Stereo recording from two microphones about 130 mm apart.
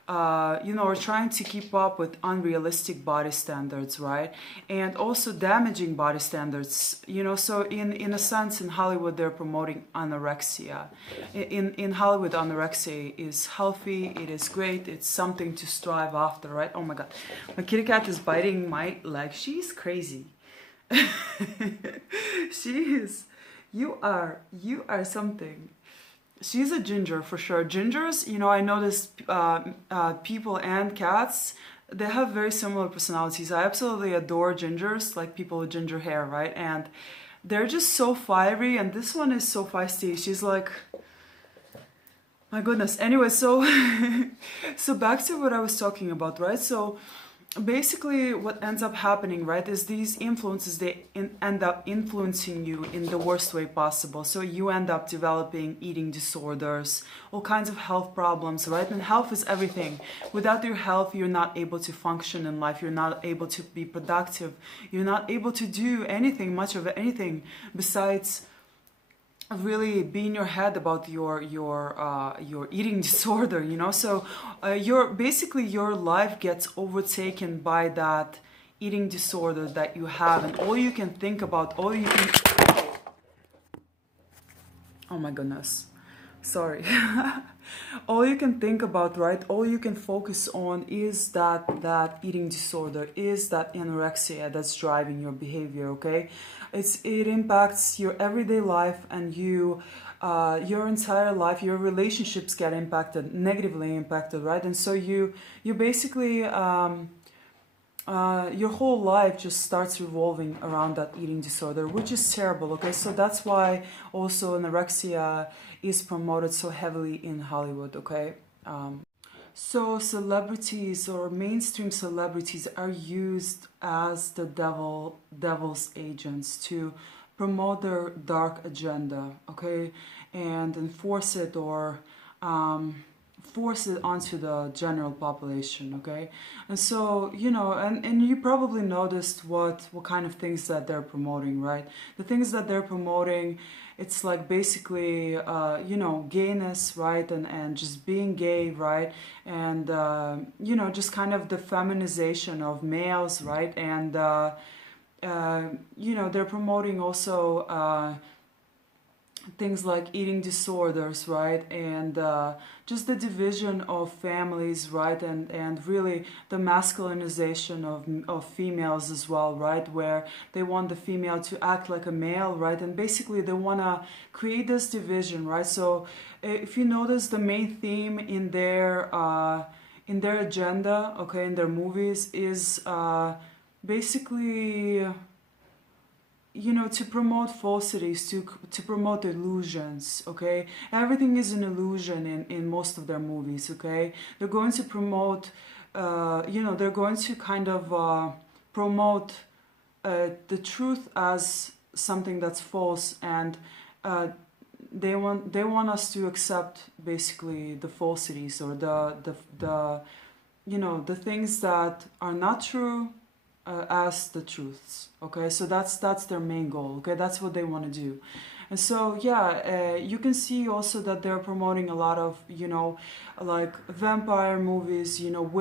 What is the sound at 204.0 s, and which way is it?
A woman's voice, 35° right (ahead or behind).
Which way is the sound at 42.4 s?
5° right (ahead or behind).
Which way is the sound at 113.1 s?
40° right (ahead or behind).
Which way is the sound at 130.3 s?
35° right (ahead or behind).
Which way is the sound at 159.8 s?
40° right (ahead or behind).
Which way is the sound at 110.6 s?
35° right (ahead or behind).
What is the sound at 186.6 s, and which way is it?
Speech, 45° right (ahead or behind).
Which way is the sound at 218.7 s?
40° right (ahead or behind).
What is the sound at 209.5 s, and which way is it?
A woman's voice, 35° right (ahead or behind).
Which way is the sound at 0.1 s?
5° right (ahead or behind).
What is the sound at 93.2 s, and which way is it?
Speech, 45° right (ahead or behind).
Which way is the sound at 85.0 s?
5° right (ahead or behind).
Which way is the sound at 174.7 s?
25° right (ahead or behind).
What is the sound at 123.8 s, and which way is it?
Speech, 40° right (ahead or behind).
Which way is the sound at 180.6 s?
35° right (ahead or behind).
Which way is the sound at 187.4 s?
30° right (ahead or behind).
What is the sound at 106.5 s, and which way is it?
Speech, 50° right (ahead or behind).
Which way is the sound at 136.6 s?
40° right (ahead or behind).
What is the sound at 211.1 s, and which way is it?
A woman's voice, 30° right (ahead or behind).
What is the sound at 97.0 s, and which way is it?
Speech, 40° right (ahead or behind).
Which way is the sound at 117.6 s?
40° right (ahead or behind).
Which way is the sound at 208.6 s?
25° right (ahead or behind).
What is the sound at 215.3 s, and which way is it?
A woman's voice, 40° right (ahead or behind).